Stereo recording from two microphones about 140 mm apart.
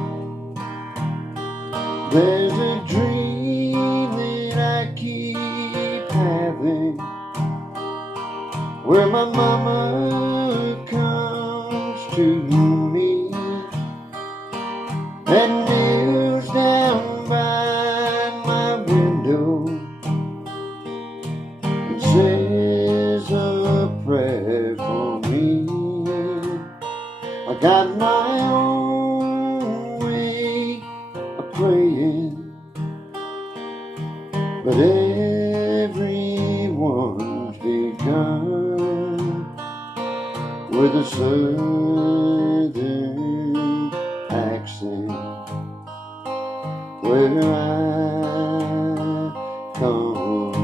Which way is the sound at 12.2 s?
25° right (ahead or behind).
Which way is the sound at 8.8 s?
25° right (ahead or behind).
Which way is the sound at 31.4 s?
20° right (ahead or behind).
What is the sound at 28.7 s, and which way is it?
Music, 25° left (ahead or behind).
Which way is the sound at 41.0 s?
20° right (ahead or behind).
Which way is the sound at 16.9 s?
25° right (ahead or behind).